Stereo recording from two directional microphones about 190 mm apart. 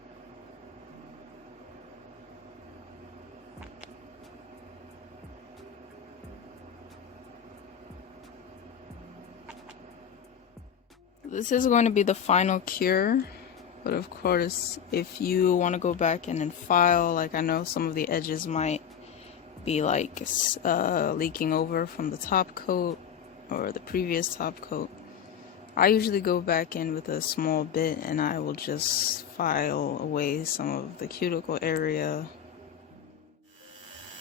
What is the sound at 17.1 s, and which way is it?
Speech, 50° left (ahead or behind).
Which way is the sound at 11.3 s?
40° left (ahead or behind).